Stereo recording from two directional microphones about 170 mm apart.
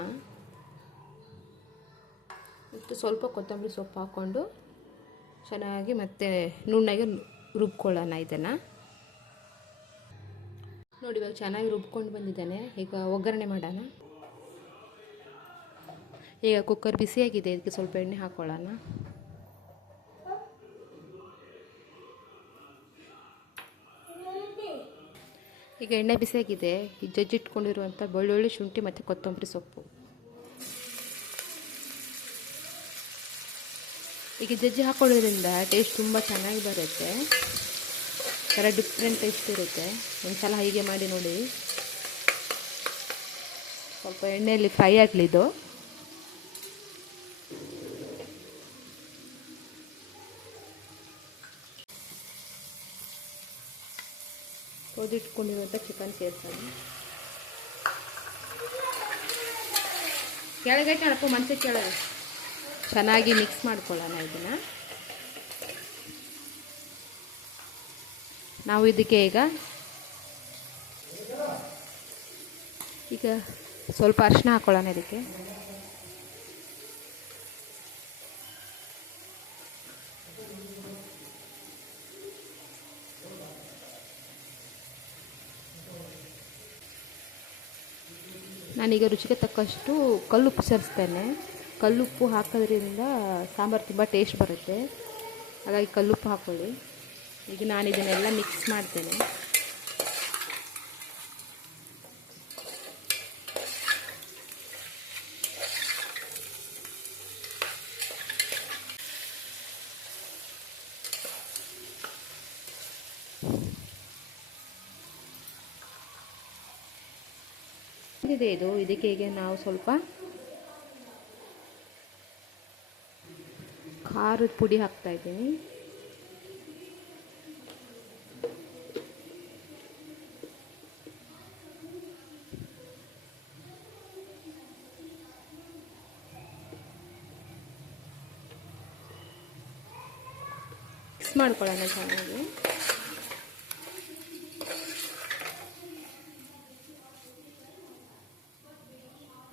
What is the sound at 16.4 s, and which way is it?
A woman's voice, 65° left (ahead or behind).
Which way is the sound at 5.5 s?
40° left (ahead or behind).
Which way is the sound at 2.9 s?
35° left (ahead or behind).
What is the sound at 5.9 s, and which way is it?
A woman's voice, 55° left (ahead or behind).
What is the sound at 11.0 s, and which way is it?
A woman's voice, 35° left (ahead or behind).